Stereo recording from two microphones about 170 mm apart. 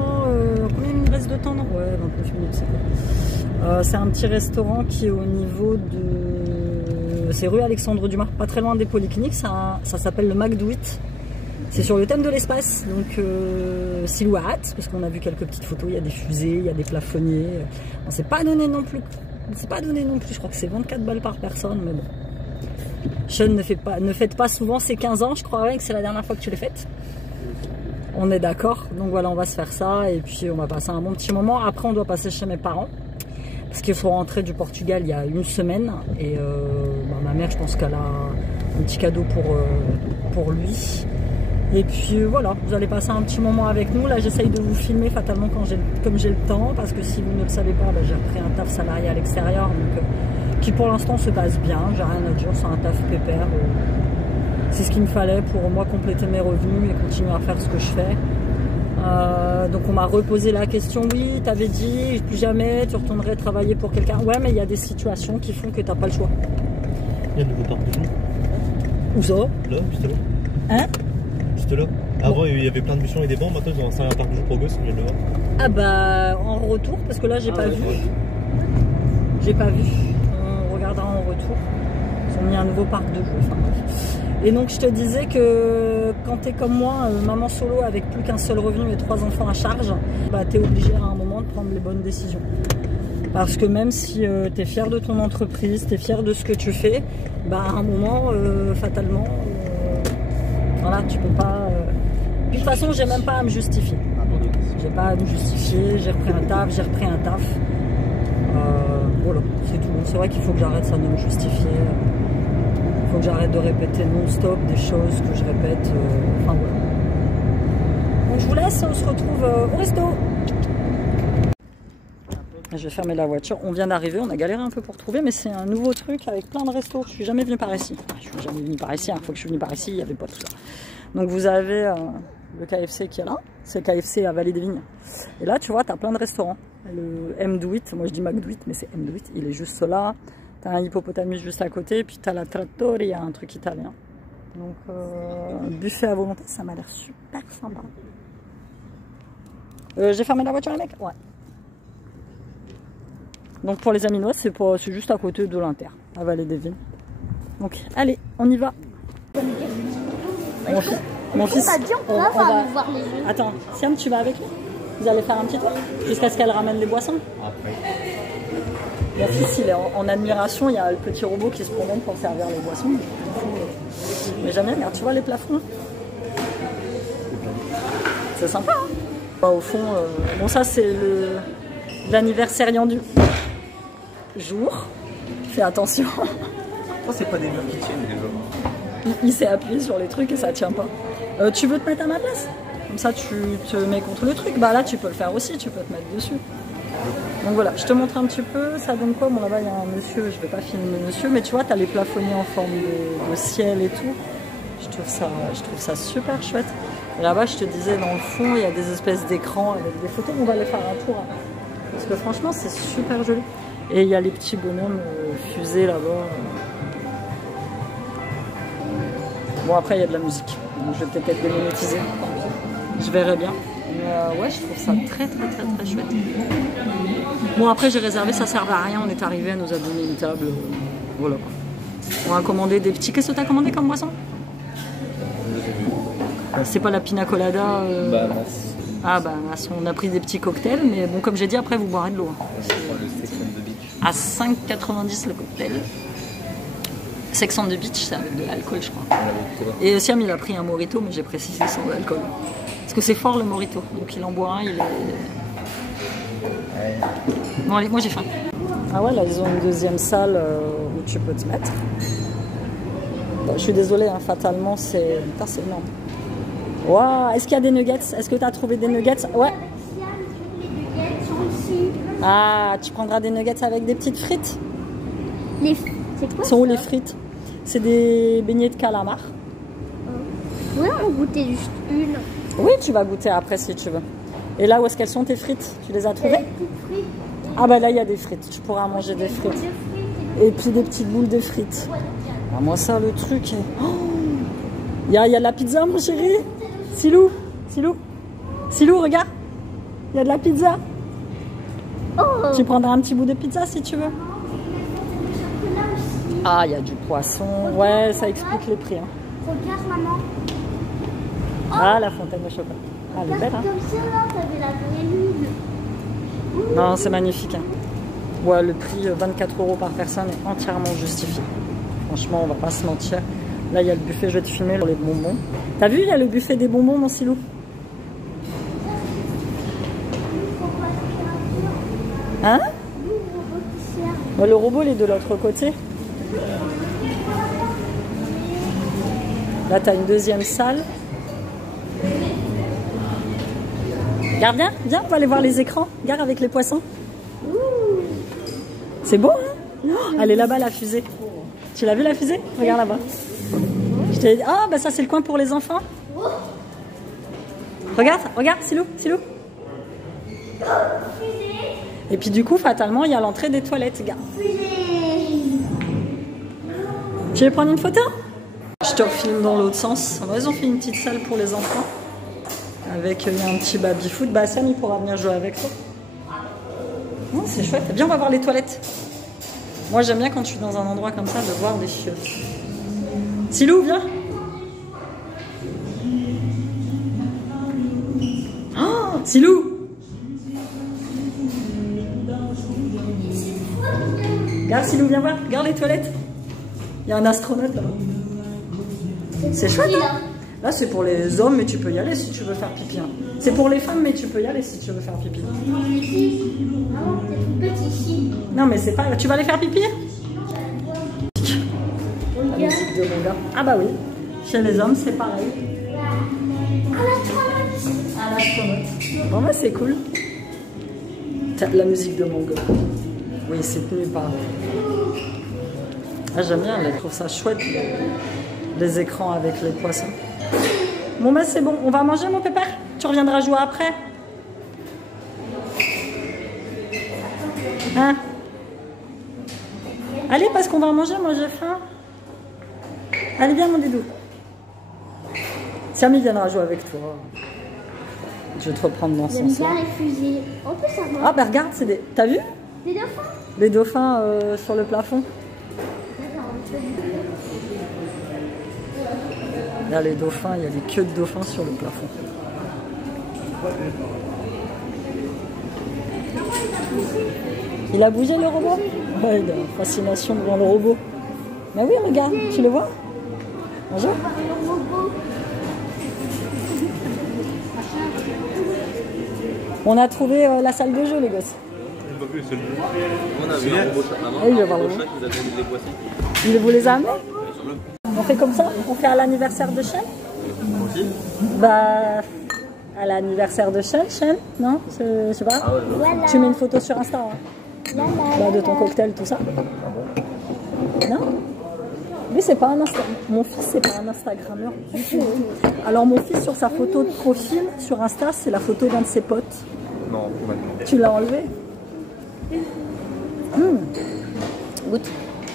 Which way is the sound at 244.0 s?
Centre (ahead or behind).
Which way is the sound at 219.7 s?
Centre (ahead or behind).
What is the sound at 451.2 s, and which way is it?
A woman's voice, 20° left (ahead or behind).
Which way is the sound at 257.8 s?
Centre (ahead or behind).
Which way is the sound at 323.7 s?
10° left (ahead or behind).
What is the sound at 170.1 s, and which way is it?
Speech, centre (ahead or behind).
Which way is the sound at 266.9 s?
25° left (ahead or behind).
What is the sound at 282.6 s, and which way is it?
A woman's voice, 15° left (ahead or behind).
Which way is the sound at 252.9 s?
5° left (ahead or behind).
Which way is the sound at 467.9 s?
30° left (ahead or behind).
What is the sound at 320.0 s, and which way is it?
Speech, 5° left (ahead or behind).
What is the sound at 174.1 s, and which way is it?
Speech, 10° left (ahead or behind).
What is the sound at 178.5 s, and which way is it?
Speech, centre (ahead or behind).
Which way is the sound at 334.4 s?
10° left (ahead or behind).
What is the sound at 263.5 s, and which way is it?
A woman's voice, 25° left (ahead or behind).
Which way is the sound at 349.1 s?
15° left (ahead or behind).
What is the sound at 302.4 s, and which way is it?
A woman's voice, 10° left (ahead or behind).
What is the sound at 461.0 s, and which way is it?
A woman's voice, 5° right (ahead or behind).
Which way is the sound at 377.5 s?
10° left (ahead or behind).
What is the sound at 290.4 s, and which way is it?
A woman's voice, 15° left (ahead or behind).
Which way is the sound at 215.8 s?
5° right (ahead or behind).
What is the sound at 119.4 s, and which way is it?
Speech, 10° left (ahead or behind).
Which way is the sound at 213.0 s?
15° left (ahead or behind).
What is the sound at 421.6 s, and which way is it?
Speech, centre (ahead or behind).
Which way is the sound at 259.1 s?
25° left (ahead or behind).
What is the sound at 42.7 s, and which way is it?
Speech, 10° left (ahead or behind).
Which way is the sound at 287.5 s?
20° left (ahead or behind).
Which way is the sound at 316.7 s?
Centre (ahead or behind).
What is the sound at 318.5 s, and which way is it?
Speech, 5° left (ahead or behind).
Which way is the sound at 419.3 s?
10° left (ahead or behind).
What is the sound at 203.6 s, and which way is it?
Speech, 5° right (ahead or behind).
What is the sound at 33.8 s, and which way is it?
Speech, 10° left (ahead or behind).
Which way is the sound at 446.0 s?
15° right (ahead or behind).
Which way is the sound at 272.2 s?
25° left (ahead or behind).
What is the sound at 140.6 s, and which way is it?
Speech, 15° left (ahead or behind).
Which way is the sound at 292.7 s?
20° left (ahead or behind).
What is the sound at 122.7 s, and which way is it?
Speech, centre (ahead or behind).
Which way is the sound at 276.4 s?
30° left (ahead or behind).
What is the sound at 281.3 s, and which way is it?
A woman's voice, centre (ahead or behind).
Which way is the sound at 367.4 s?
Centre (ahead or behind).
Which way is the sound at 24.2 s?
10° left (ahead or behind).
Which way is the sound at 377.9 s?
Centre (ahead or behind).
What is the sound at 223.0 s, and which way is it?
Speech, centre (ahead or behind).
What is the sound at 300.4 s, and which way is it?
A woman's voice, 5° left (ahead or behind).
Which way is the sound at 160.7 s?
10° right (ahead or behind).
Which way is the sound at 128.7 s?
10° right (ahead or behind).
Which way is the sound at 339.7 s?
20° left (ahead or behind).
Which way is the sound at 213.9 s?
5° right (ahead or behind).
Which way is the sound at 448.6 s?
20° left (ahead or behind).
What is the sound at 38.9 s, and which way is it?
Speech, 10° left (ahead or behind).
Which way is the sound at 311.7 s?
5° left (ahead or behind).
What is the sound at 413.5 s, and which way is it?
Speech, 10° right (ahead or behind).